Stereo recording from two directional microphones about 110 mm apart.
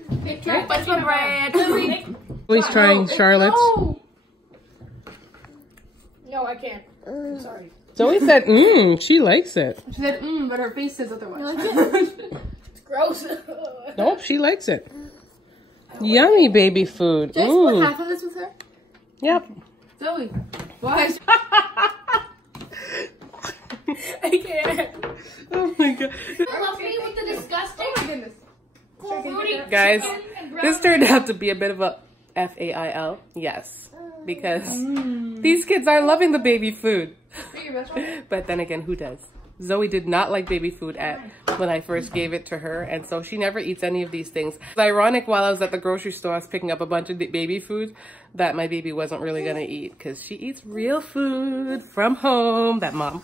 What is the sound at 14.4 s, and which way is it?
Speech, 35° left (ahead or behind).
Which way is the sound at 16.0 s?
35° left (ahead or behind).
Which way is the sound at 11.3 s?
25° right (ahead or behind).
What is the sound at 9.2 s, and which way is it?
Speech, 40° left (ahead or behind).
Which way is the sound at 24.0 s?
5° left (ahead or behind).